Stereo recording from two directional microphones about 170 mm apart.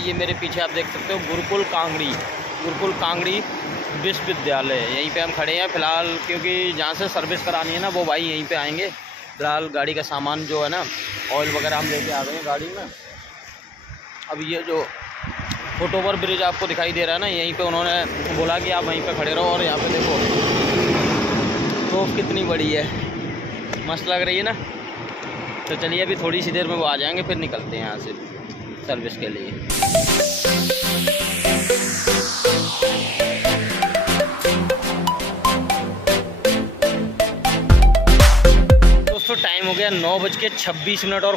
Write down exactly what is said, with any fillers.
ये मेरे पीछे आप देख सकते हो गुरुकुल कांगड़ी, गुरुकुल कांगड़ी विश्वविद्यालय, यहीं पे हम खड़े हैं फ़िलहाल, क्योंकि जहाँ से सर्विस करानी है ना वो भाई यहीं पे आएंगे। फ़िलहाल गाड़ी का सामान जो है ना, ऑयल वगैरह हम लेके आ गए हैं गाड़ी में। अब ये जो फुट ओवर ब्रिज आपको दिखाई दे रहा है ना, यहीं पे उन्होंने बोला कि आप वहीं पे खड़े रहो। और यहाँ पे देखो तोप कितनी बड़ी है, मस्त लग रही है ना। तो चलिए अभी थोड़ी सी देर में वो आ जाएंगे, फिर निकलते हैं यहाँ से सर्विस के लिए। दोस्तों टाइम हो गया नौ बज के छब्बीस मिनट और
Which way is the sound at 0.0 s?
Centre (ahead or behind).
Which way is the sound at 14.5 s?
5° right (ahead or behind).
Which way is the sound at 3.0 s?
5° right (ahead or behind).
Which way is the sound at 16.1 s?
5° right (ahead or behind).